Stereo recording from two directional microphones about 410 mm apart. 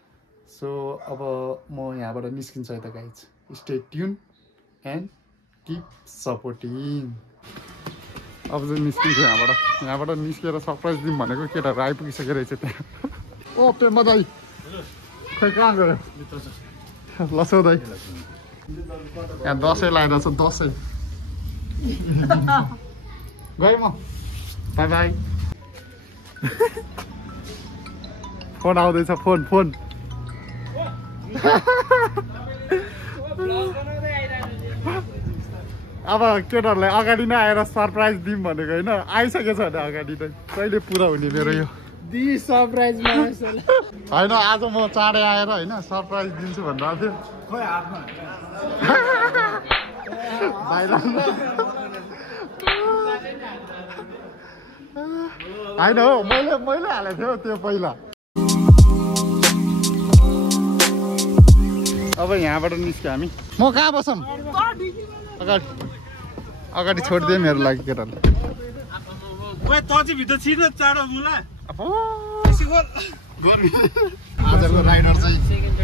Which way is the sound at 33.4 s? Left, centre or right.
Right.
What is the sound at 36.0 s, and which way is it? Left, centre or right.
Speech, centre.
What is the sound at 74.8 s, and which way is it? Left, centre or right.
Speech, centre.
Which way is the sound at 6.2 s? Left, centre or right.
Centre.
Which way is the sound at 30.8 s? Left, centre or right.
Right.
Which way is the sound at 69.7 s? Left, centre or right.
Centre.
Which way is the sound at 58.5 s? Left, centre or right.
Centre.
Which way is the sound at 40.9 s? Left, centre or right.
Centre.